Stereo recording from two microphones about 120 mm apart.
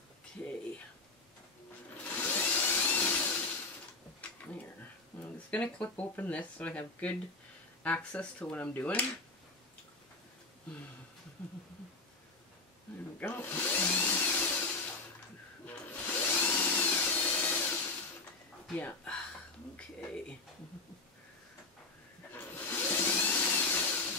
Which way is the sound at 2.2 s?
15° left (ahead or behind).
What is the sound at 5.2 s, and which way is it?
Speech, 10° left (ahead or behind).